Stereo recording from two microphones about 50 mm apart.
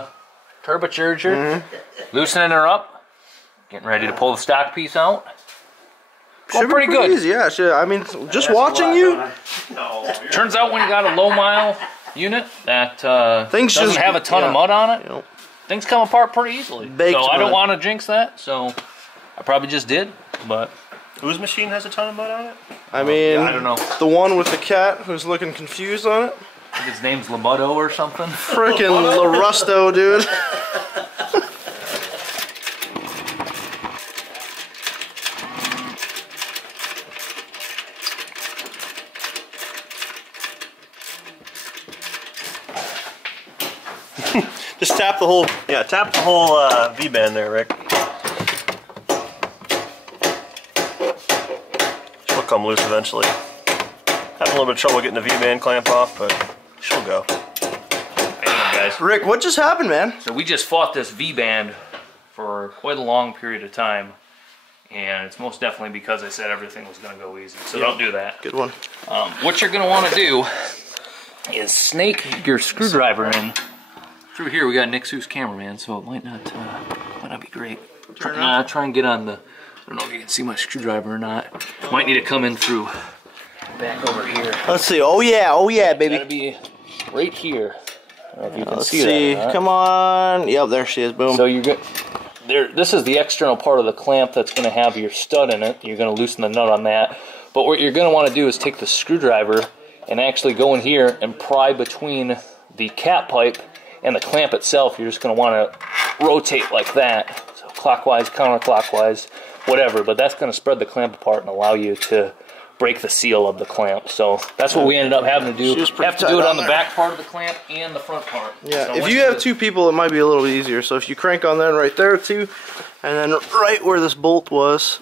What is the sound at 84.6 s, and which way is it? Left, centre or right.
Speech, centre.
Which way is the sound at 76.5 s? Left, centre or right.
Centre.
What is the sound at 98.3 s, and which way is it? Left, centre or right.
Speech, centre.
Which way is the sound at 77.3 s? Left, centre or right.
Centre.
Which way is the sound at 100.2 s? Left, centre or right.
Centre.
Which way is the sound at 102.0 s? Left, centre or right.
Left.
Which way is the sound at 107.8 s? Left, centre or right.
Right.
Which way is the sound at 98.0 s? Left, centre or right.
Centre.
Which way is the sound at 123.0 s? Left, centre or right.
Right.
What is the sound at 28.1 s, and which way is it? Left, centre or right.
Speech, centre.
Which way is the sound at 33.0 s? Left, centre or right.
Centre.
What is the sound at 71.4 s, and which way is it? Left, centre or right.
Speech, right.